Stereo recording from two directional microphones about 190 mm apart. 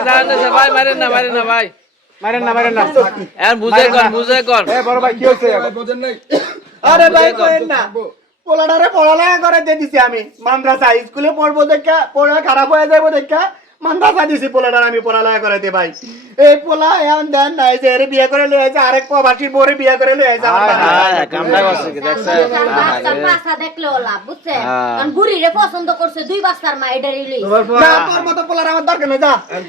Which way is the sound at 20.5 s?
Centre (ahead or behind).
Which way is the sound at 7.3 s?
Centre (ahead or behind).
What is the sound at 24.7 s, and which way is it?
A man's voice, centre (ahead or behind).